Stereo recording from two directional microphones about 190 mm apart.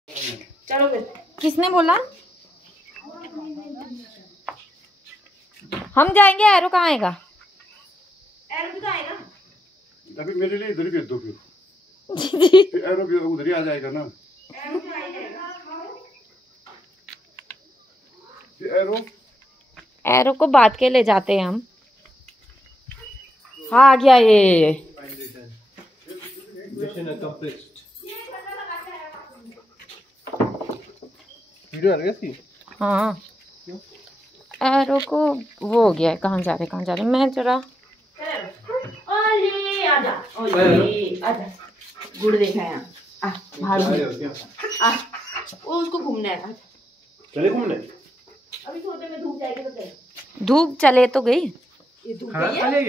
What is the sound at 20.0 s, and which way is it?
A woman's voice, 10° left (ahead or behind).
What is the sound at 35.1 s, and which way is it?
A woman's voice, 5° left (ahead or behind).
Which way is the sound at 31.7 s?
60° left (ahead or behind).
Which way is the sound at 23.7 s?
5° left (ahead or behind).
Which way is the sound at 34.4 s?
5° left (ahead or behind).